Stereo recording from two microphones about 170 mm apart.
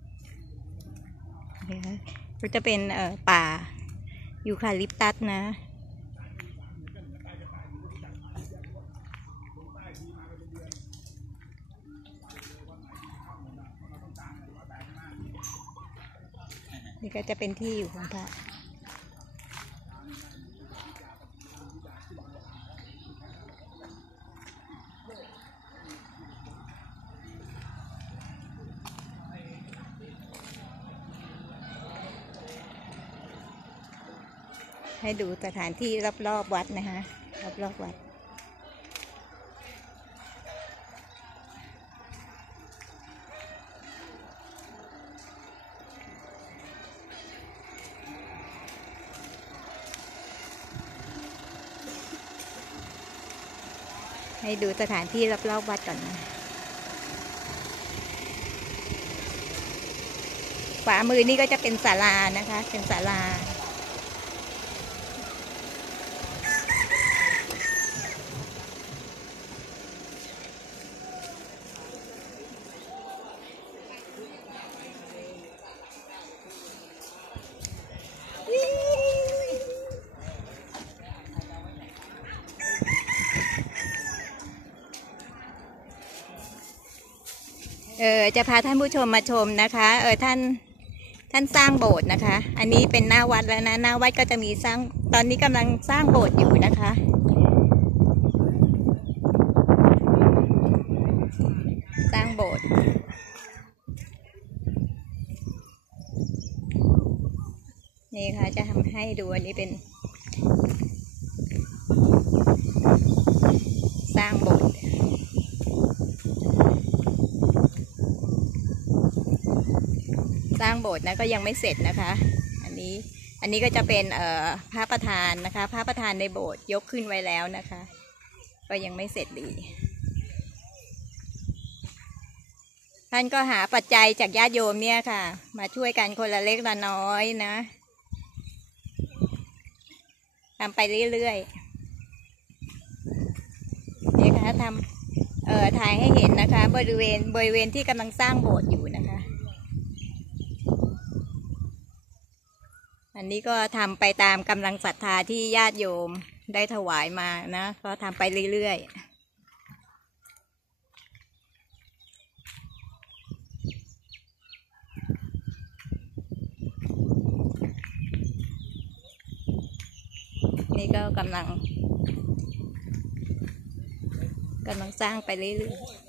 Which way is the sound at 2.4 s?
5° left (ahead or behind).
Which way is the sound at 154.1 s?
5° left (ahead or behind).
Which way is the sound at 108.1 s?
10° left (ahead or behind).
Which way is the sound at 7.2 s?
55° right (ahead or behind).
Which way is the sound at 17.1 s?
5° left (ahead or behind).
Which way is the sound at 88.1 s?
10° left (ahead or behind).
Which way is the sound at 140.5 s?
5° left (ahead or behind).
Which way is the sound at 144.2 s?
5° left (ahead or behind).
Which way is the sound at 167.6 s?
Centre (ahead or behind).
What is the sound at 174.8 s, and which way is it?
Speech, 10° left (ahead or behind).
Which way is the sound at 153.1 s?
10° left (ahead or behind).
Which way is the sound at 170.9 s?
5° left (ahead or behind).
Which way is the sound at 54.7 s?
Centre (ahead or behind).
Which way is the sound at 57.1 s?
20° left (ahead or behind).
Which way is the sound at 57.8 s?
35° left (ahead or behind).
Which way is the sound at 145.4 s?
5° left (ahead or behind).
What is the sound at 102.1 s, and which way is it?
Fowl, 10° left (ahead or behind).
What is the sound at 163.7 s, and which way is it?
Bird, 60° left (ahead or behind).